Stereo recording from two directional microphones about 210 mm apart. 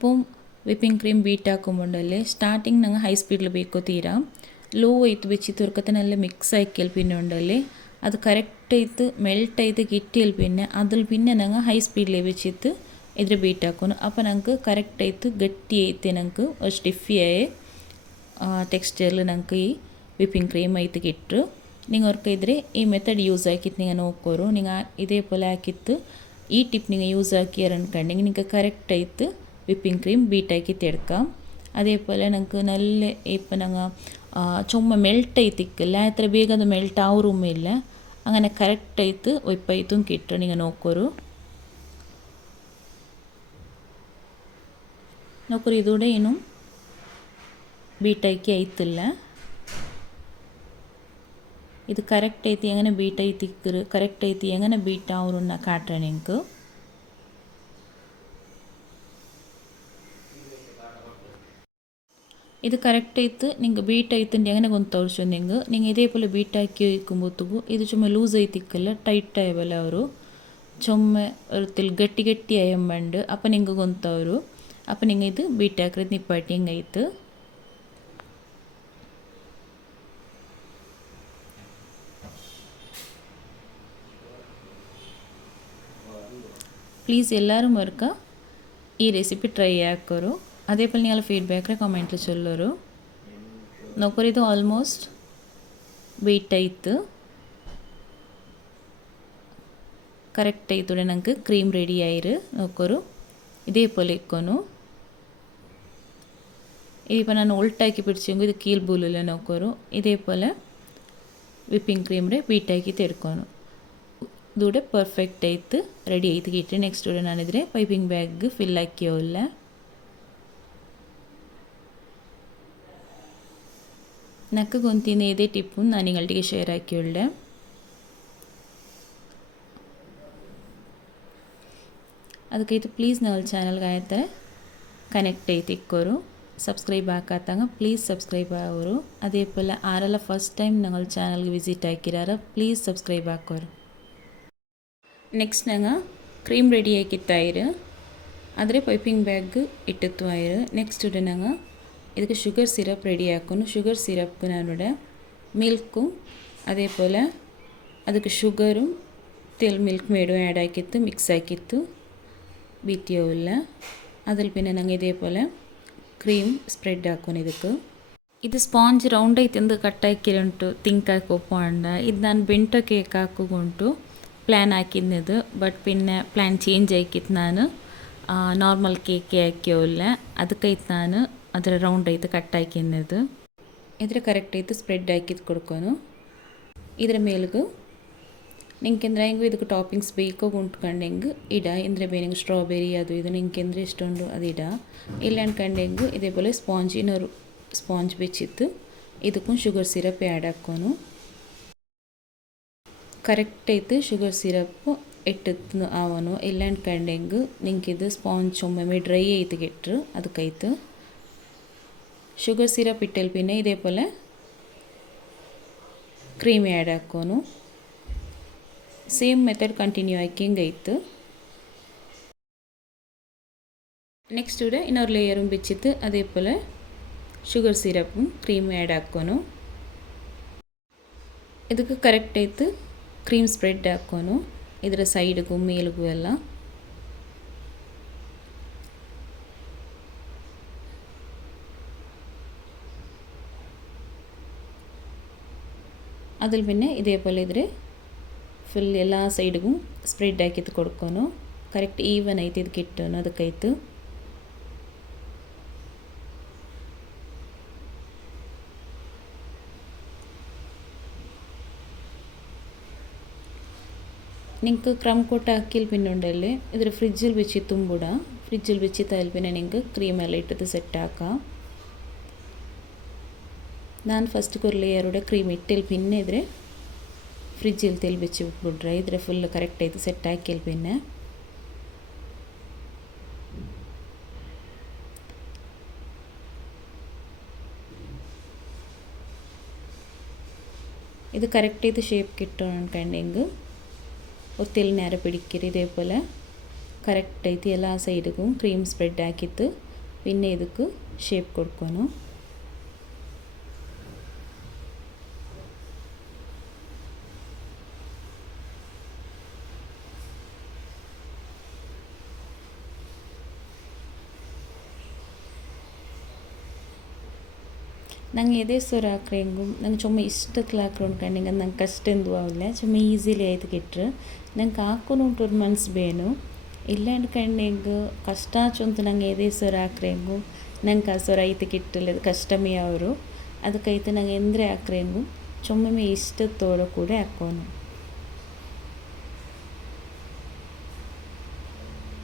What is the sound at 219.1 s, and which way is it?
A woman's voice, 40° left (ahead or behind).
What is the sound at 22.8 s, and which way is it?
Speech, 35° left (ahead or behind).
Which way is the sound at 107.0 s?
40° left (ahead or behind).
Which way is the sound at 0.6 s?
45° left (ahead or behind).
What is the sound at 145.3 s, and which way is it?
A woman's voice, 45° left (ahead or behind).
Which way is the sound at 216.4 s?
40° left (ahead or behind).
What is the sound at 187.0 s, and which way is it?
Speech, 45° left (ahead or behind).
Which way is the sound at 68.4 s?
35° left (ahead or behind).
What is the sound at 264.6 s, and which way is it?
Speech, 35° left (ahead or behind).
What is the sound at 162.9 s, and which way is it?
A woman's voice, 45° left (ahead or behind).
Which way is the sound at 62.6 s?
35° left (ahead or behind).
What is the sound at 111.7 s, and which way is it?
Speech, 40° left (ahead or behind).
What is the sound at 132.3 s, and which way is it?
A woman's voice, 40° left (ahead or behind).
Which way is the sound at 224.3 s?
45° left (ahead or behind).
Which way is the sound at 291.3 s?
40° left (ahead or behind).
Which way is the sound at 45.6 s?
30° left (ahead or behind).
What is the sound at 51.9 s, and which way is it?
A woman's voice, 30° left (ahead or behind).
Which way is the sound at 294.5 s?
40° left (ahead or behind).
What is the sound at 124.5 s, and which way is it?
A woman's voice, 40° left (ahead or behind).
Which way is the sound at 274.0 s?
35° left (ahead or behind).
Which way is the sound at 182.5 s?
55° left (ahead or behind).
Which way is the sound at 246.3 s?
35° left (ahead or behind).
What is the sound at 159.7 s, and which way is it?
A woman's voice, 45° left (ahead or behind).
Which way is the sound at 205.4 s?
40° left (ahead or behind).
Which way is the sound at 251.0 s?
35° left (ahead or behind).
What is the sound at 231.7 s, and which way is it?
A woman's voice, 45° left (ahead or behind).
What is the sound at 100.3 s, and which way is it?
Speech, 40° left (ahead or behind).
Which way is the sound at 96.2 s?
40° left (ahead or behind).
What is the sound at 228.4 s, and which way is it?
A woman's voice, 45° left (ahead or behind).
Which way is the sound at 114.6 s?
40° left (ahead or behind).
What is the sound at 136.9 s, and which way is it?
Speech, 40° left (ahead or behind).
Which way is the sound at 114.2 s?
40° left (ahead or behind).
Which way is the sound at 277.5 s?
40° left (ahead or behind).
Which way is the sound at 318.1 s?
35° left (ahead or behind).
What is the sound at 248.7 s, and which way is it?
A woman's voice, 35° left (ahead or behind).